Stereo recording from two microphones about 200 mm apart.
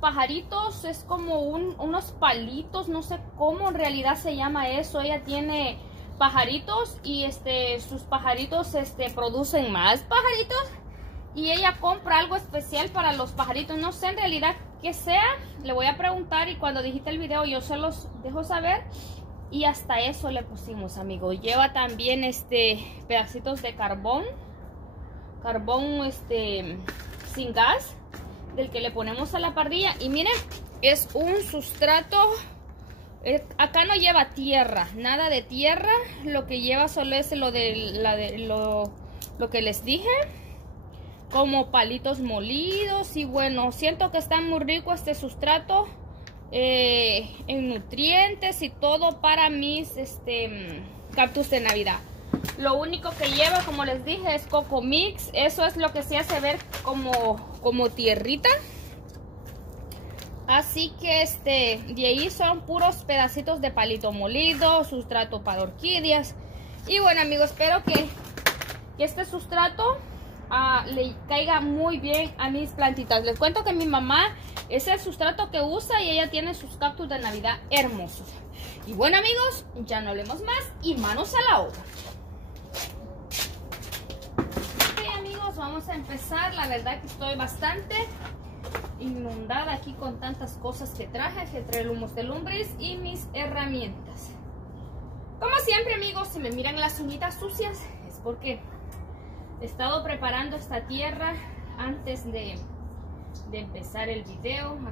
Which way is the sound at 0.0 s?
20° right (ahead or behind).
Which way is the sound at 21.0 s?
30° right (ahead or behind).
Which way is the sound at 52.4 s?
10° right (ahead or behind).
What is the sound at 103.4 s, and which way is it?
A woman's voice, 15° right (ahead or behind).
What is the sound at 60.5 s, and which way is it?
A woman's voice, 40° right (ahead or behind).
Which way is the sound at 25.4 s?
25° right (ahead or behind).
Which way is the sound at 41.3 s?
40° right (ahead or behind).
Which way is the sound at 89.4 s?
10° right (ahead or behind).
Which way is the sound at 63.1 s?
40° right (ahead or behind).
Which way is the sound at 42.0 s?
40° right (ahead or behind).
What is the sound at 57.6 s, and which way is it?
A woman's voice, 40° right (ahead or behind).